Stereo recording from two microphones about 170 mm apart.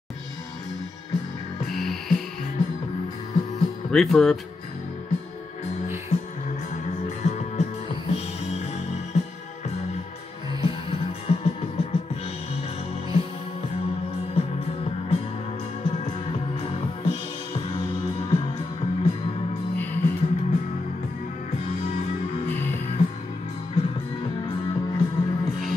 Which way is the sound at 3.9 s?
Centre (ahead or behind).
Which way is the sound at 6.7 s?
45° left (ahead or behind).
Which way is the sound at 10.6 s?
30° left (ahead or behind).